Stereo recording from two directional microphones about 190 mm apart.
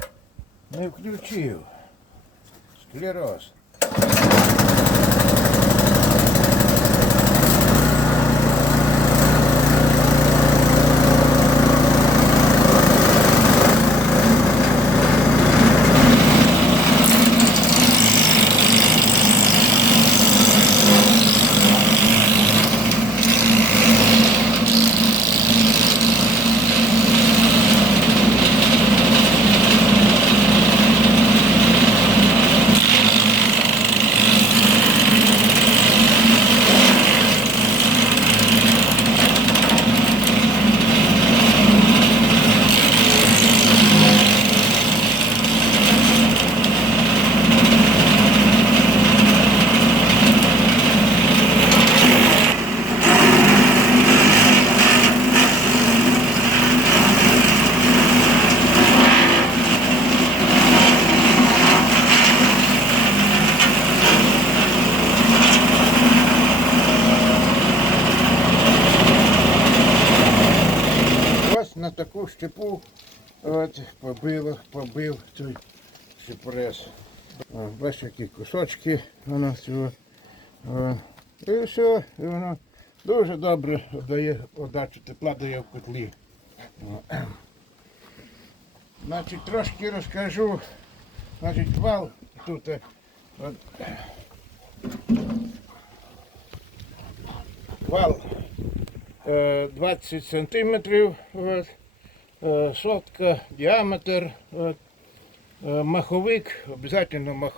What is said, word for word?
Не включив. Склероз. На таку щепу от, побив, побив цей щепрес. Бачите, які кусочки воно цього. І все, і воно дуже добре дає подачу тепла, дає в котлі. Значить, трошки розкажу. Значить, вал тут. От, вал двадцять сантиметрів, от, сотка, діаметр, от, маховик, обов'язково мах,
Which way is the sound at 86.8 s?
20° left (ahead or behind).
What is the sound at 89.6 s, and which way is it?
Speech, 15° left (ahead or behind).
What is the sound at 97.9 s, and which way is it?
Speech, 35° left (ahead or behind).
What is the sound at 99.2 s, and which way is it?
Speech, 50° left (ahead or behind).